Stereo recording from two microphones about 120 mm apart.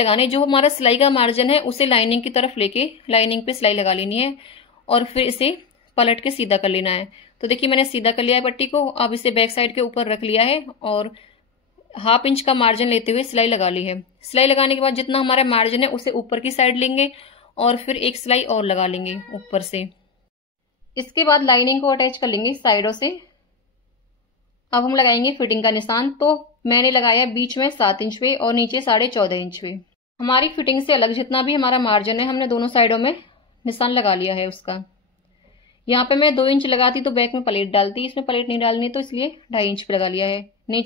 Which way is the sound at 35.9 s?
45° left (ahead or behind).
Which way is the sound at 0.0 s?
50° left (ahead or behind).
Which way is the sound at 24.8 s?
30° left (ahead or behind).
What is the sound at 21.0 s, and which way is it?
A woman's voice, 30° left (ahead or behind).